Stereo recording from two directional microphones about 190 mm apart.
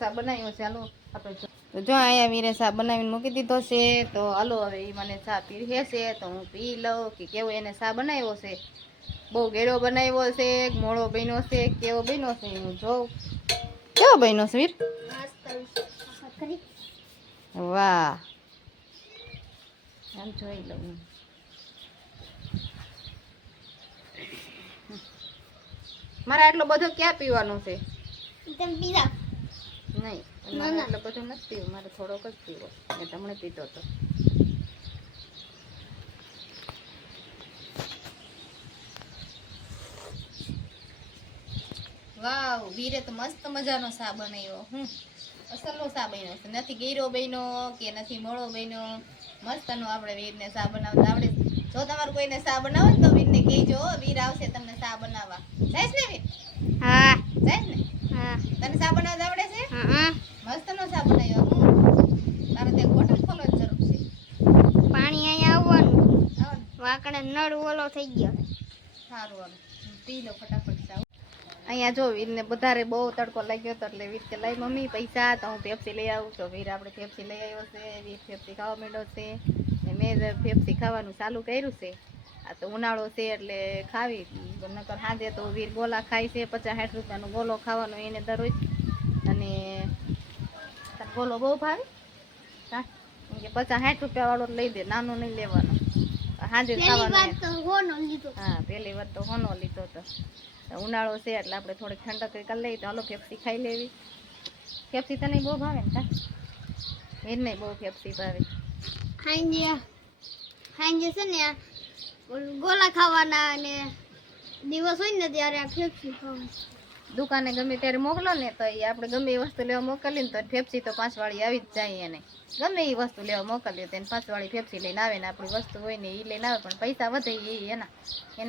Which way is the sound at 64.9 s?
5° right (ahead or behind).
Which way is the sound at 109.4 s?
30° left (ahead or behind).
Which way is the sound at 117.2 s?
5° right (ahead or behind).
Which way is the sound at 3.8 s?
40° right (ahead or behind).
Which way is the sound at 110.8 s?
5° right (ahead or behind).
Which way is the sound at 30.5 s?
25° left (ahead or behind).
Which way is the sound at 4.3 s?
20° right (ahead or behind).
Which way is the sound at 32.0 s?
20° right (ahead or behind).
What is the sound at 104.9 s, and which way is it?
Speech, centre (ahead or behind).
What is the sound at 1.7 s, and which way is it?
A woman's voice, 10° left (ahead or behind).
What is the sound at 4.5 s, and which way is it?
A woman's voice, 5° right (ahead or behind).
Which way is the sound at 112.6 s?
Centre (ahead or behind).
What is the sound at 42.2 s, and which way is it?
Speech, 5° left (ahead or behind).